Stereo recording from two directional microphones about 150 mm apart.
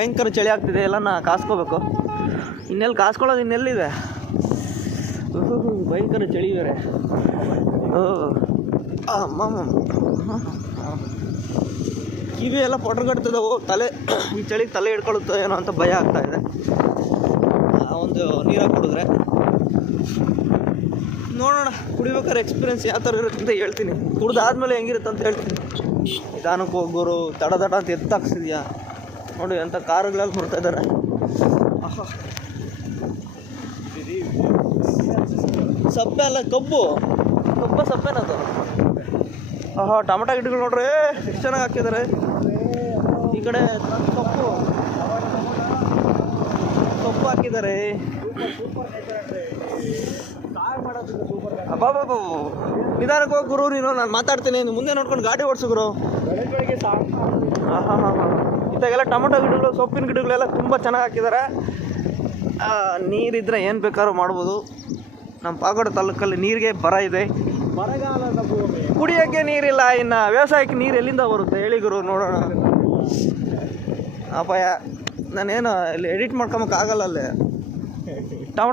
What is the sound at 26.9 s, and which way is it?
Speech, 30° left (ahead or behind).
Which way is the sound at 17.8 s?
60° left (ahead or behind).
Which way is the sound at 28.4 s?
25° left (ahead or behind).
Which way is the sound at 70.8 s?
30° right (ahead or behind).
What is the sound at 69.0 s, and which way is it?
A man's voice, 10° left (ahead or behind).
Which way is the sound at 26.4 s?
5° left (ahead or behind).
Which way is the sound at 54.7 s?
45° left (ahead or behind).